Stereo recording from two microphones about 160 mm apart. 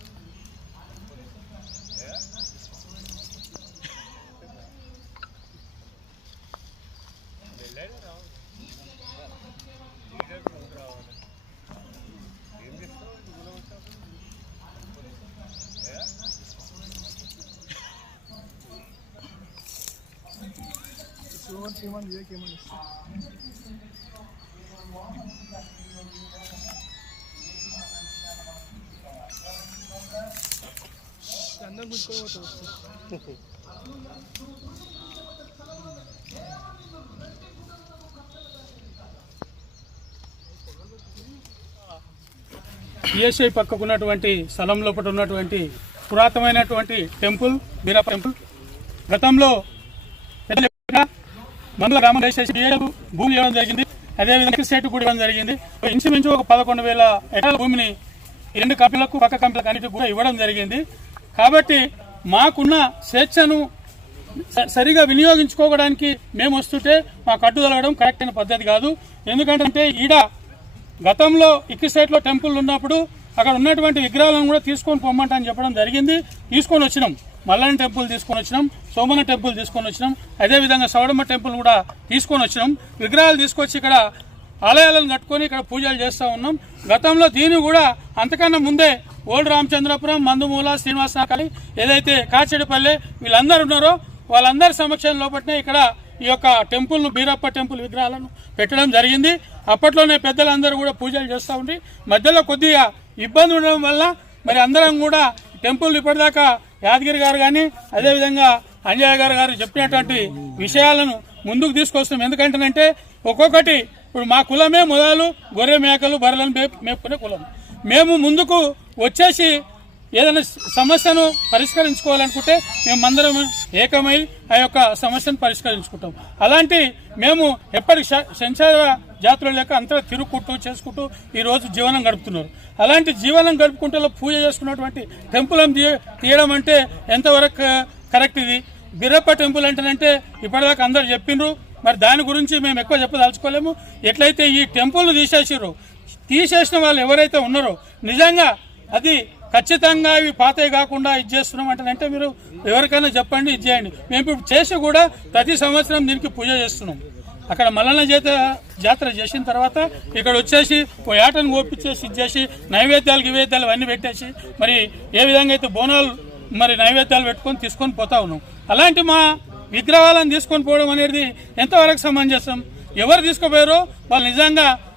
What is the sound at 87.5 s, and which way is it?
A man's voice, 10° right (ahead or behind).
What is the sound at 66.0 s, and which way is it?
Speech, 10° right (ahead or behind).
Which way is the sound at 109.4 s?
10° right (ahead or behind).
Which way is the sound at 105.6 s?
10° right (ahead or behind).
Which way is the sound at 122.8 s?
10° right (ahead or behind).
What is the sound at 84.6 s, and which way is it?
Speech, 10° right (ahead or behind).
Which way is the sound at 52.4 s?
15° right (ahead or behind).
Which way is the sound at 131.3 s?
10° right (ahead or behind).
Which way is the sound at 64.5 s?
15° right (ahead or behind).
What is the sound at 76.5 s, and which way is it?
Speech, 10° right (ahead or behind).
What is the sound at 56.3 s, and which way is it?
Speech, 5° right (ahead or behind).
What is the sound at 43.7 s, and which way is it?
Speech, 20° right (ahead or behind).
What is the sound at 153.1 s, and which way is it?
A man's voice, 10° right (ahead or behind).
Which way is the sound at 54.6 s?
15° right (ahead or behind).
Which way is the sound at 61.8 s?
10° right (ahead or behind).